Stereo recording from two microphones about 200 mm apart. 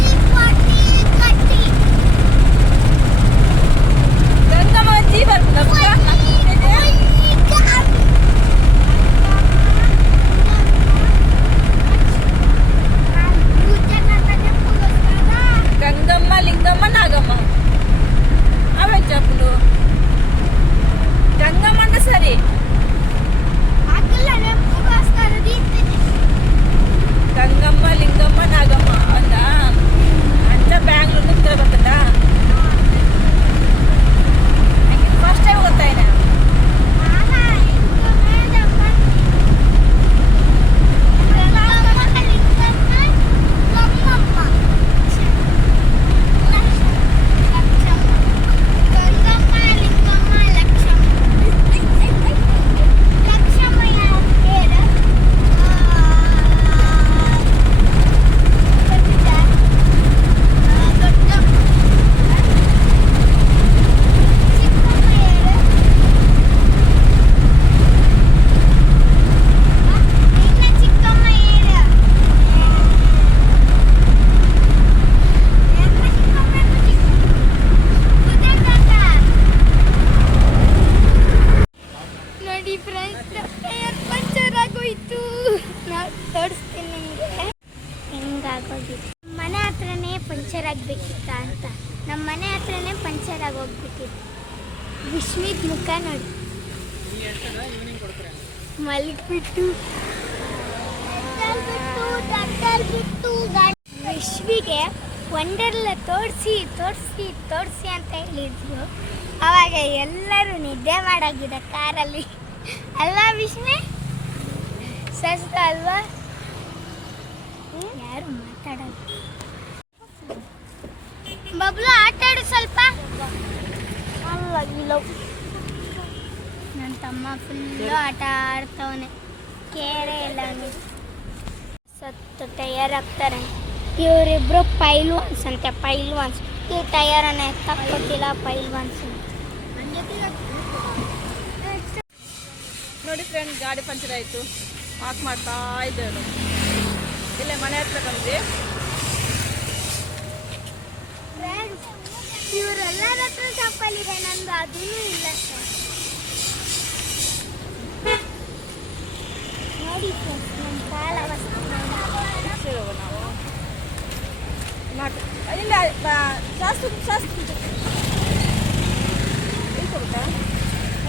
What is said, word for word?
గంగమ్మ లింగమ్మ నాగమ్మ అవే చెప్పులు. గంగమ్మ అంటే సరే గంగమ్మ లింగమ్మ నాగమ్మ అవునా అంతా బ్యాంగ్లూరు నుంచి తిరగతుందా? ఫస్ట్ టైం ಗೊತ್ತಾಯ್ನ ಮನೆ ಹತ್ರನೇ ಪಂಚರ್ ಆಗಬೇಕಿತ್ತ ಅಂತ ನಮ್ಮ ಮನೆ ಹತ್ರನೇ ಪಂಚರ್ ಆಗೋಗ್ಬಿಟ್ಟಿತ್ತು. ವಿಶ್ಮಿತ್ ಮುಖ ನೋಡಿ ಮಲಗಿಬಿಟ್ಟು ವಿಶ್ವಿಗೆ ವಂಡರ್ಲ ತೋರಿಸಿ ತೋರಿಸಿ ತೋರಿಸಿ ಅಂತ ಹೇಳಿದ್ರು. ಅವಾಗ ಎಲ್ಲರೂ ನಿದ್ದೆ ಮಾಡಾಗಿದೆ ಕಾರಲ್ಲಿ ಅಲ್ವಾ ವಿಶ್ಮಿ? ಸಸ್ತ ಅಲ್ವಾ? ಯಾರು ಮಾತಾಡೋದು? ಬಬ್ಲು ಆಟಾಡು ಸ್ವಲ್ಪ. ನನ್ನ ತಮ್ಮ ಫುಲ್ಲು ಆಟ ಆಡ್ತವನೆ. ಕೇರೆ ಇಲ್ಲ ಸತ್ತು ಟಯರ್ ಹಾಕ್ತಾರೆ. ಇವರಿಬ್ರು ಪೈಲ್ವಾನ್ಸ್ ಅಂತೆ ಪೈಲ್ವಾನ್ಸ್. ಈ ಟಯರನ್ನ ಎತ್ತಾಕೋತಿಲ್ಲ ಪೈಲ್ವಾನ್ಸ್ ನೋಡಿ ಫ್ರೆಂಡ್. ಗಾಡಿ ಪಂಚರ್ ಆಯಿತು. ವಾಕ್ ಮಾಡ್ತಾ ಇದ್ದೇವೆ ಇಲ್ಲೇ ಮನೆ ಹತ್ರ ಬಂದ್ರಿ. ಇವರೆಲ್ಲರ ಹತ್ರ ಚಪ್ಪಲ್ ಇದೆ, ನಂದು ಅದೂ ಇಲ್ಲ ನೋಡಿ ನನ್ನ ಕಾಲ ಇಲ್ಲ ಶಾಸ್ತ್ರ ಶಾಸ್ತ್ರ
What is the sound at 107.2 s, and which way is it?
Speech, centre (ahead or behind).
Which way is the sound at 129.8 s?
5° left (ahead or behind).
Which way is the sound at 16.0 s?
50° right (ahead or behind).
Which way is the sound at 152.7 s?
15° right (ahead or behind).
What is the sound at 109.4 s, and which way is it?
Speech, centre (ahead or behind).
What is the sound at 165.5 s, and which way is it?
Speech, 10° left (ahead or behind).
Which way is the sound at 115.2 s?
5° right (ahead or behind).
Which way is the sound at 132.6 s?
Centre (ahead or behind).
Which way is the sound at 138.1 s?
5° left (ahead or behind).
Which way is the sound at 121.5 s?
Centre (ahead or behind).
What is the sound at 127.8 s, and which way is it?
Speech, centre (ahead or behind).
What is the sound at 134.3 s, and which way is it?
Speech, 10° right (ahead or behind).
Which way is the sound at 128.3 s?
Centre (ahead or behind).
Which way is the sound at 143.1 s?
Centre (ahead or behind).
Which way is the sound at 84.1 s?
Centre (ahead or behind).